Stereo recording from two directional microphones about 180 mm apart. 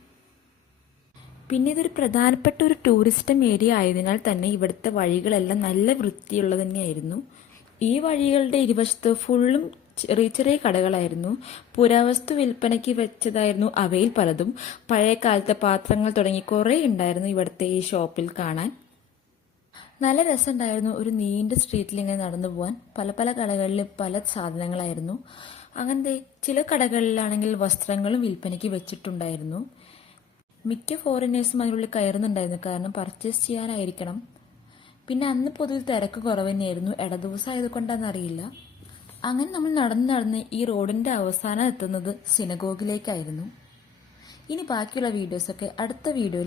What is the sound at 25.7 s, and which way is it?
A woman's voice, 40° left (ahead or behind).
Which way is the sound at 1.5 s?
40° left (ahead or behind).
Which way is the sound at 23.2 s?
35° left (ahead or behind).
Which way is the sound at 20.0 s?
40° left (ahead or behind).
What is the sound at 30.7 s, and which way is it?
A woman's voice, 35° left (ahead or behind).